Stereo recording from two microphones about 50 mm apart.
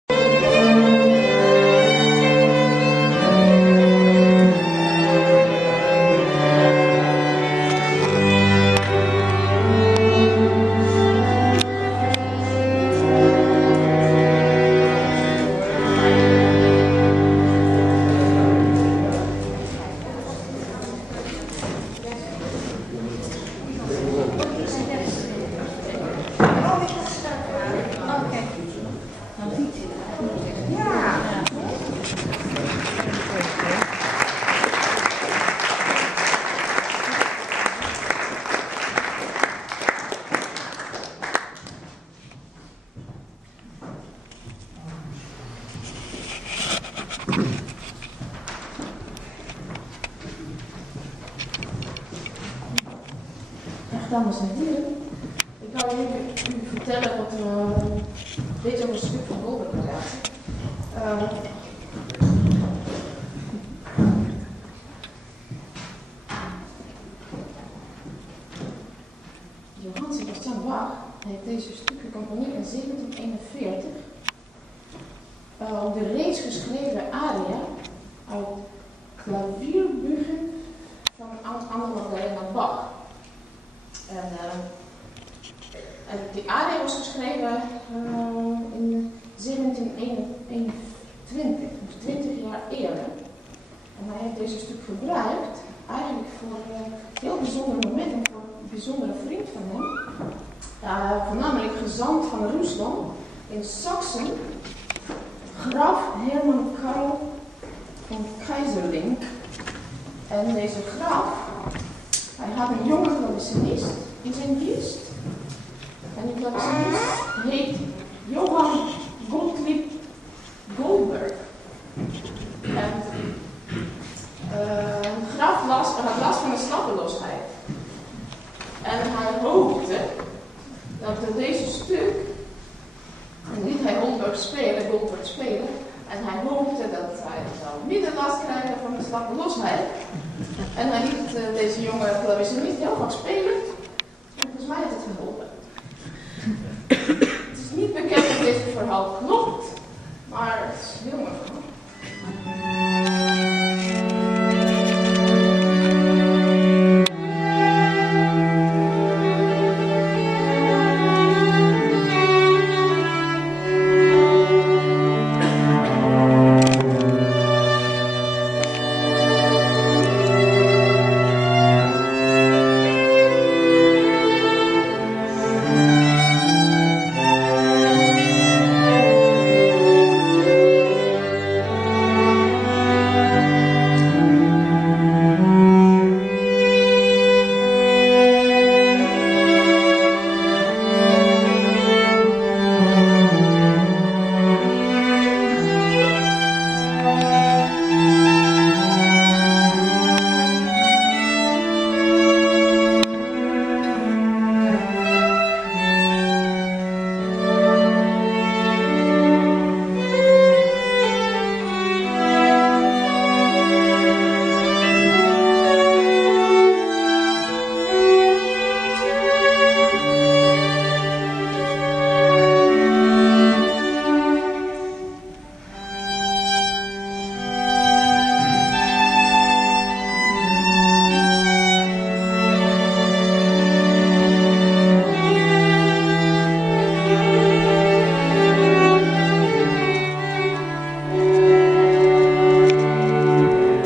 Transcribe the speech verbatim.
Dames en heren, ik wil even u vertellen wat uh, dit is een stuk van roldecoratie. Uh, Johann Sebastian Bach heeft deze stuk gecomponeerd in zeventien eenenveertig uh, op de reeds geschreven aria uit klavierbugen van Anna Magdalena Bach. En uh, die aria was geschreven uh, in zeventien eenentwintig, dus twintig jaar eerder. En hij heeft deze stuk gebruikt eigenlijk voor uh, heel bijzondere momenten, voor een bijzondere vriend van hem. Uh, voornamelijk gezant van Rusland in Sachsen, graaf Hermann Karl van Kaiserling. En deze graaf, hij had een jonge klavecinist in zijn dienst. En die klavecinist heet Johann Gottlieb Goldberg. En uh, de graaf las, had last van een slappeloosheid. En hij hoopte dat deze stuk, en niet hij Goldberg spelen, Goldberg spelen, en hij hoopte dat hij zou minder last krijgen van de slappeloosheid. En hij liet uh, deze jonge klavecinist heel vaak spelen. En volgens mij heeft het geholpen. Het is niet bekend of dit verhaal klopt, maar het is heel mooi verhaal.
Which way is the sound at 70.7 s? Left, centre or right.
Centre.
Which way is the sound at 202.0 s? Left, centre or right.
Centre.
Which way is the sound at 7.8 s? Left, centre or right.
Centre.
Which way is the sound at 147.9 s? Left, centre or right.
Centre.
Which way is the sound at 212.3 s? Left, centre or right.
Centre.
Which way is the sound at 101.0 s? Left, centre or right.
Centre.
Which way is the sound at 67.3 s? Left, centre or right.
Centre.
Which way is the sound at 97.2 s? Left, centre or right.
Centre.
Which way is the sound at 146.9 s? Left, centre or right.
Centre.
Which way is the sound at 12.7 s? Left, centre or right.
Centre.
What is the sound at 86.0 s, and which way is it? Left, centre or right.
A woman's voice, centre.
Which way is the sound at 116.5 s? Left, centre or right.
Left.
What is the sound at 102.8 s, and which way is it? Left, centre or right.
A woman's voice, centre.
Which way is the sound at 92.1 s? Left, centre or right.
Left.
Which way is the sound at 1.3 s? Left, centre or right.
Centre.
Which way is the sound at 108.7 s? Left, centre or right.
Centre.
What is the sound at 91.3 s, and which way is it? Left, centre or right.
A woman's voice, left.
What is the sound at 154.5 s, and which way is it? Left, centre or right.
Music, centre.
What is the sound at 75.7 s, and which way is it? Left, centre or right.
A woman's voice, centre.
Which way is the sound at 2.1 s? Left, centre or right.
Centre.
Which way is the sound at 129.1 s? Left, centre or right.
Centre.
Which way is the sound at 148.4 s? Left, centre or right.
Centre.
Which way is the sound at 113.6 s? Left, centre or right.
Centre.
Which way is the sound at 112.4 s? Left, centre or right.
Centre.